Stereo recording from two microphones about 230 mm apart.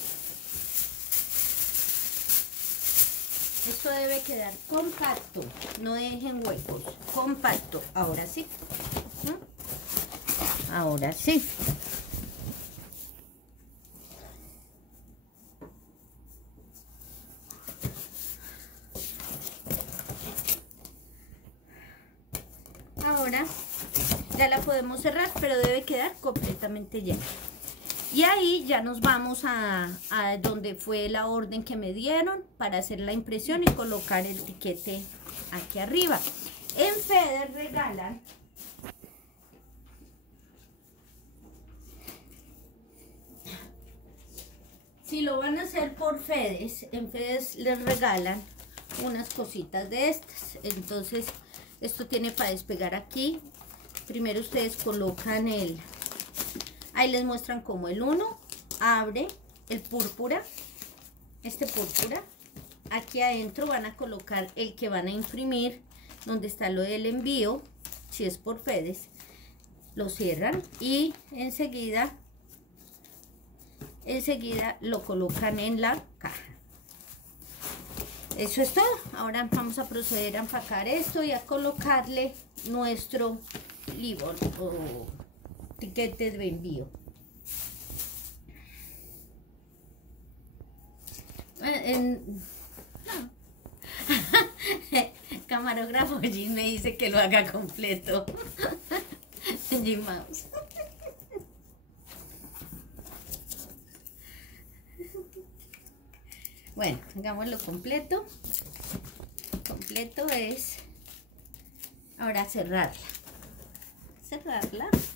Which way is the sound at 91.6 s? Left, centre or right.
Left.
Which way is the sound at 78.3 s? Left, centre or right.
Left.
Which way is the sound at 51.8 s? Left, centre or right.
Left.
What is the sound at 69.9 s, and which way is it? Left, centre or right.
Speech, left.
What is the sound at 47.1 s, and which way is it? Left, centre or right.
A woman's voice, left.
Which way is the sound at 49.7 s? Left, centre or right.
Left.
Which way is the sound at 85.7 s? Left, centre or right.
Left.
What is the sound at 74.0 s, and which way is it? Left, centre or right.
Speech, left.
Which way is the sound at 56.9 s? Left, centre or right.
Left.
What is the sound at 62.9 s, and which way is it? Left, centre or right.
A woman's voice, left.